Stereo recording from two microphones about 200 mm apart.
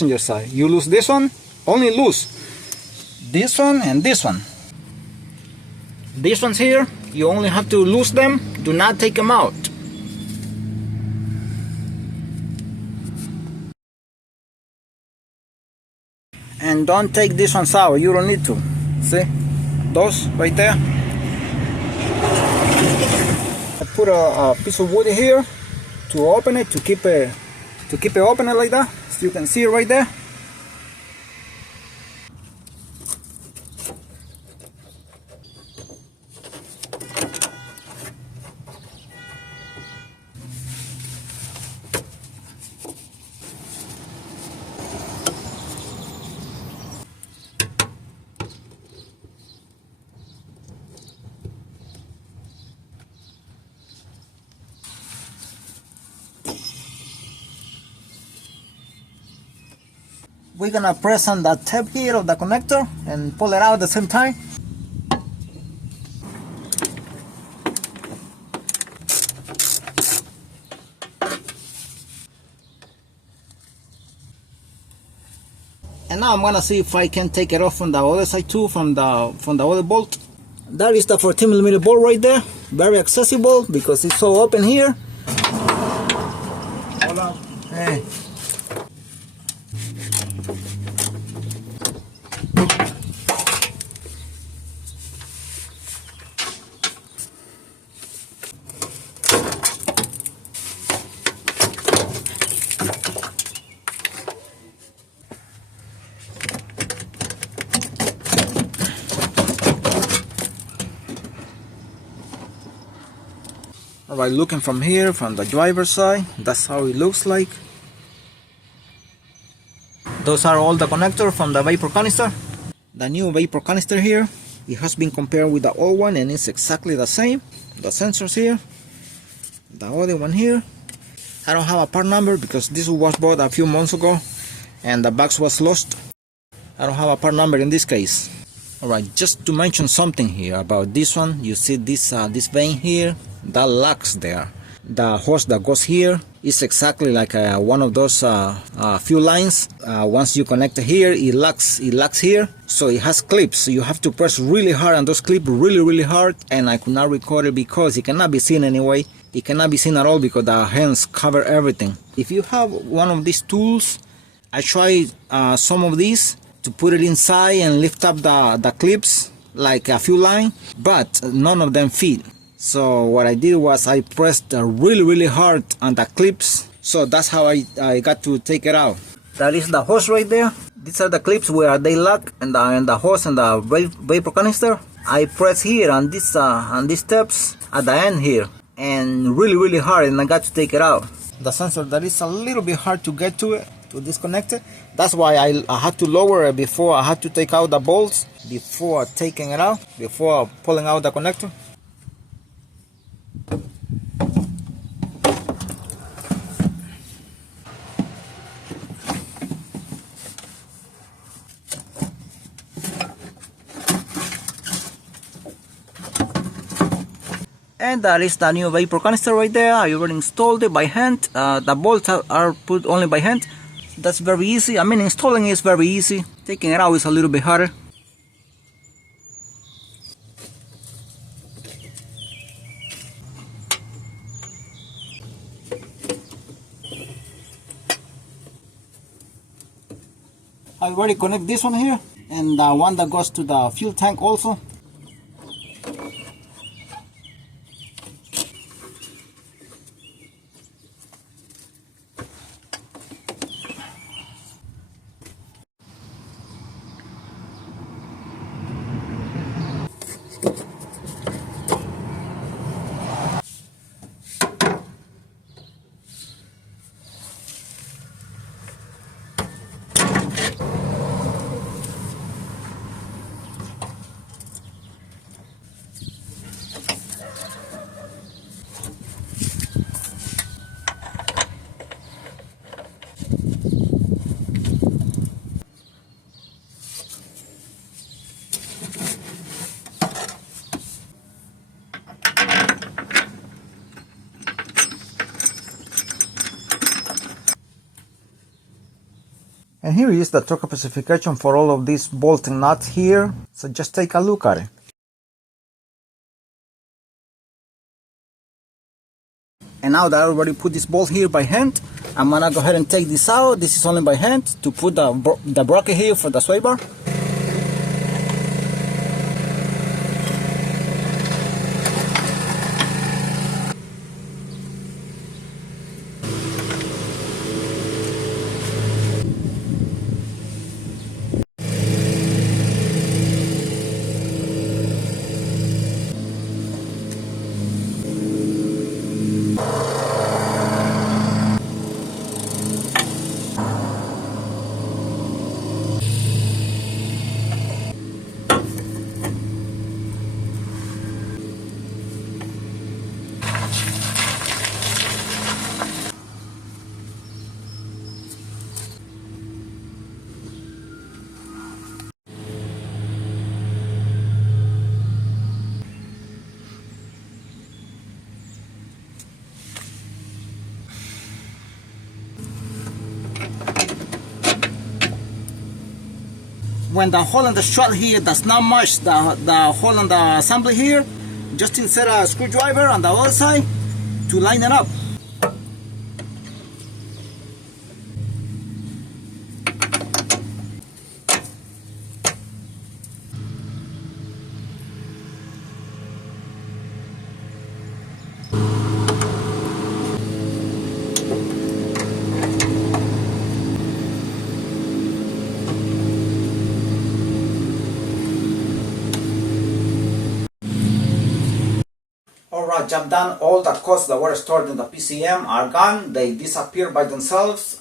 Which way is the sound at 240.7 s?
30° left (ahead or behind).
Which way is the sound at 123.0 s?
40° right (ahead or behind).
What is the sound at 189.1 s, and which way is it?
Speech, centre (ahead or behind).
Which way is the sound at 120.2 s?
Centre (ahead or behind).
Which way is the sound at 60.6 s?
10° right (ahead or behind).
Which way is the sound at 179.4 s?
10° left (ahead or behind).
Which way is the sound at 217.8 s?
Centre (ahead or behind).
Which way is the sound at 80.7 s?
30° left (ahead or behind).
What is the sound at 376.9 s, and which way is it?
Speech, 70° left (ahead or behind).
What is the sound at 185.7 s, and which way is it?
Speech, 5° left (ahead or behind).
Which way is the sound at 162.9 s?
60° right (ahead or behind).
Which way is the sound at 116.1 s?
15° left (ahead or behind).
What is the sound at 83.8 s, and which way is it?
Speech, 20° left (ahead or behind).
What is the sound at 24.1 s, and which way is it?
Speech, 10° left (ahead or behind).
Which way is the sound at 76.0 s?
30° right (ahead or behind).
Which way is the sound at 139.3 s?
45° right (ahead or behind).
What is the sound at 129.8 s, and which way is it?
Speech, 50° right (ahead or behind).